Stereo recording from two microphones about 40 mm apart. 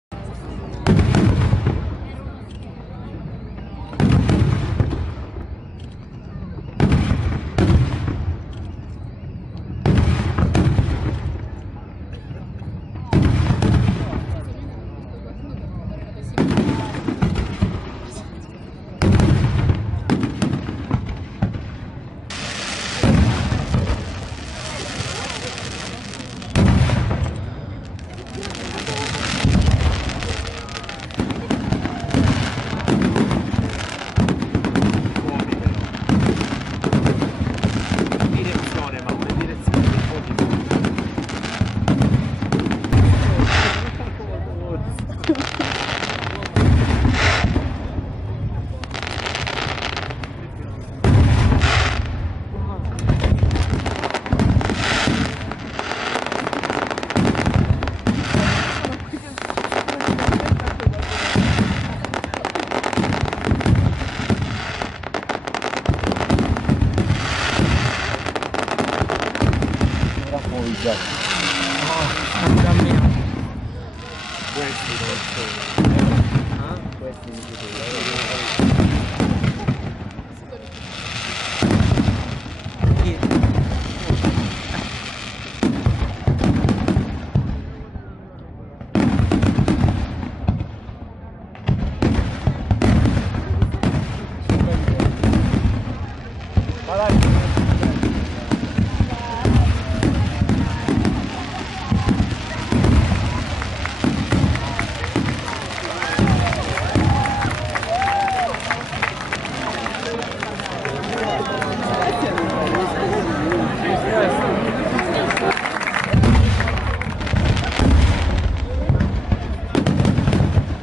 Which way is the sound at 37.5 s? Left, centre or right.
Centre.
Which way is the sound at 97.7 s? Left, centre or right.
Centre.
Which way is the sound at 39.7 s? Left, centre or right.
Left.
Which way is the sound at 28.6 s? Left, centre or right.
Centre.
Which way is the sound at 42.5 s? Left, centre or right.
Left.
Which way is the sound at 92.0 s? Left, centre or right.
Centre.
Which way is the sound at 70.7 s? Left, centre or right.
Centre.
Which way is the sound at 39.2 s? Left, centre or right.
Left.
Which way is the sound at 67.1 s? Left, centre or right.
Centre.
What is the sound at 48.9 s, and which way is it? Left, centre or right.
Fireworks, centre.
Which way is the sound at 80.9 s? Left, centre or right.
Centre.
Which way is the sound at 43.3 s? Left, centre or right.
Centre.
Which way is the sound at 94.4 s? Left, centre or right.
Centre.